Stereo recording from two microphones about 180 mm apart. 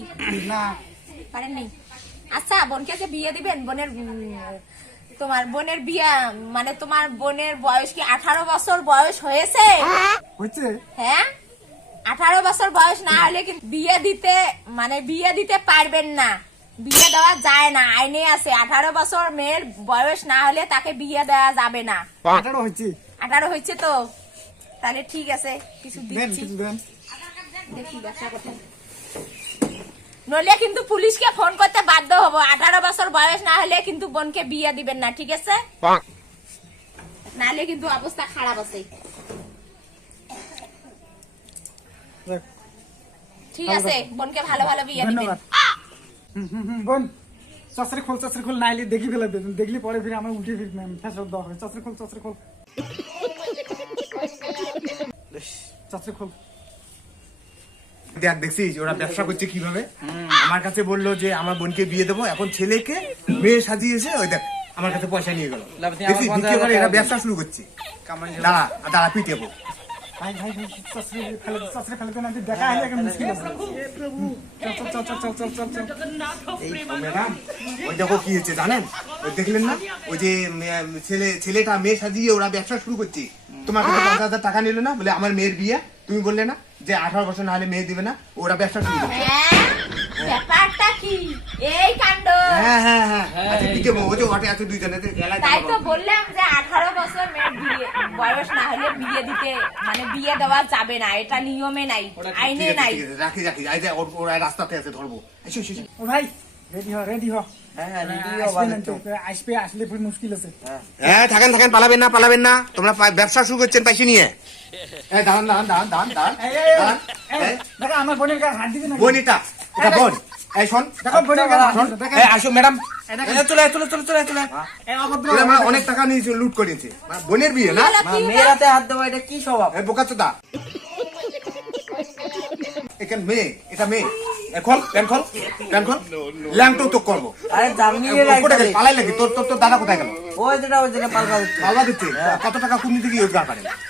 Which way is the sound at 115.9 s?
Centre (ahead or behind).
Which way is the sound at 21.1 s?
10° right (ahead or behind).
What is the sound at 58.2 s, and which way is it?
Speech, 10° left (ahead or behind).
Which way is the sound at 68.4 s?
10° left (ahead or behind).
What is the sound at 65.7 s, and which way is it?
Speech, centre (ahead or behind).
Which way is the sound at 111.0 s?
45° left (ahead or behind).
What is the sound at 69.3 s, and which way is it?
Speech, centre (ahead or behind).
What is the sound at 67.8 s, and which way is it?
Speech, centre (ahead or behind).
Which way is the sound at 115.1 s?
45° left (ahead or behind).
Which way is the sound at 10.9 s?
15° right (ahead or behind).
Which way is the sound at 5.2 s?
15° right (ahead or behind).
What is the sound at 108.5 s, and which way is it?
Speech, 5° right (ahead or behind).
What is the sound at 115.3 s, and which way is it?
A man's voice, 20° left (ahead or behind).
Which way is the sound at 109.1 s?
10° left (ahead or behind).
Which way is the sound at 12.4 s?
20° right (ahead or behind).